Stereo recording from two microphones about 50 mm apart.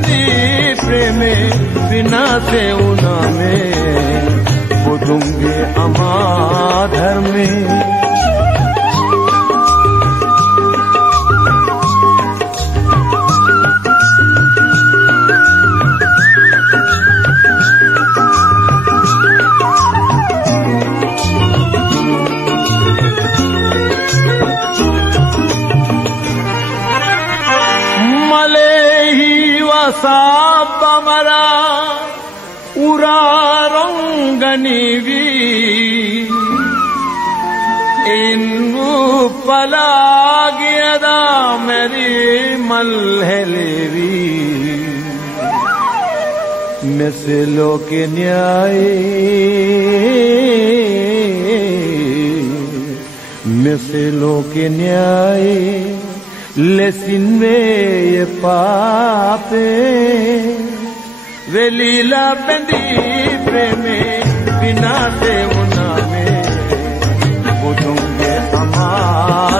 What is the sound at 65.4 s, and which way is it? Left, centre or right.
Music, left.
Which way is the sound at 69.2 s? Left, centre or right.
Left.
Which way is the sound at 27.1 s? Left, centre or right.
Left.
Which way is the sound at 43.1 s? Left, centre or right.
Left.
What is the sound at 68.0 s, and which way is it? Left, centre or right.
Music, left.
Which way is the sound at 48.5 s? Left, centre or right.
Left.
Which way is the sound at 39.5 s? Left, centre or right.
Left.